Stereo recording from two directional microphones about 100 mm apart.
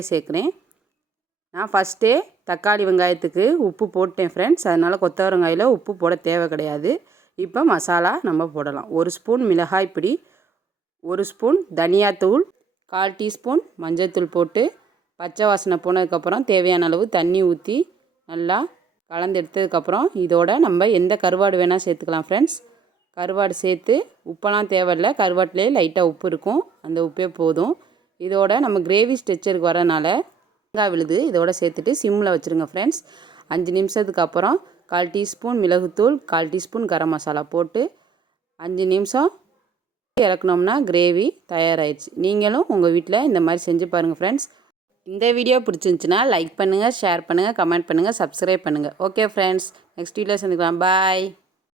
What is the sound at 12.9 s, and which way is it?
Speech, 50° right (ahead or behind).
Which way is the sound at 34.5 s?
50° right (ahead or behind).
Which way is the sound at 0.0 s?
30° right (ahead or behind).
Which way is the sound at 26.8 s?
50° right (ahead or behind).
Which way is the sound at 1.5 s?
25° right (ahead or behind).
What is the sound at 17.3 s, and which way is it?
A woman's voice, 50° right (ahead or behind).